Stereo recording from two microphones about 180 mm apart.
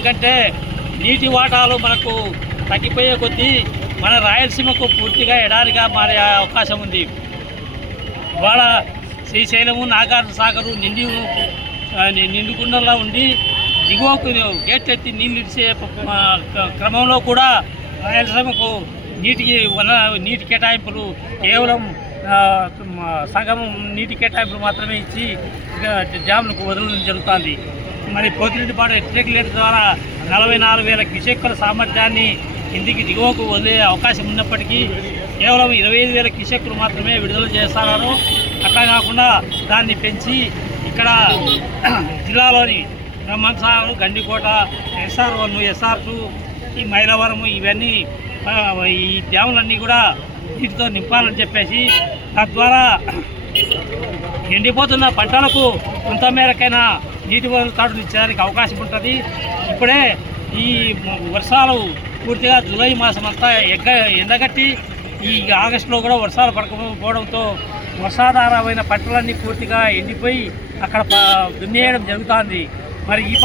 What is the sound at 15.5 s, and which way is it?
Speech, 20° left (ahead or behind).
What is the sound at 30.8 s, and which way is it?
Speech, 55° left (ahead or behind).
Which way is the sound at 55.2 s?
10° left (ahead or behind).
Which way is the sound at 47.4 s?
55° left (ahead or behind).